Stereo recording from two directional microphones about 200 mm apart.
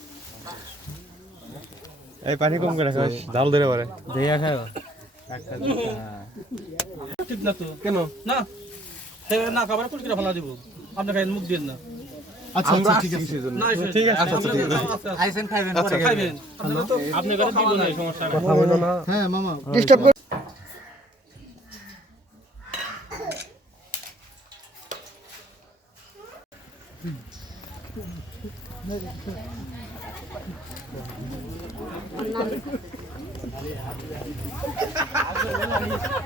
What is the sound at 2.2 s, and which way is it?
Speech, 30° right (ahead or behind).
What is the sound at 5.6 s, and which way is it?
Speech, 25° right (ahead or behind).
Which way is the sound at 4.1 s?
20° left (ahead or behind).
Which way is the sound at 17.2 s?
35° right (ahead or behind).